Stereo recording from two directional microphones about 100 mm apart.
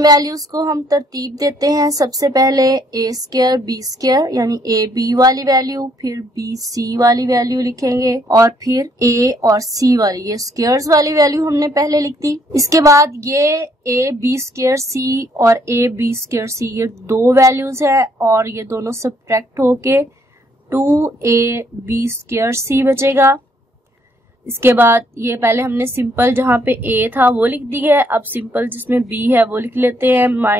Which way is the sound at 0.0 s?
35° right (ahead or behind).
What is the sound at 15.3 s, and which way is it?
A woman's voice, 30° right (ahead or behind).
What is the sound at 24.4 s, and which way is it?
A woman's voice, 25° right (ahead or behind).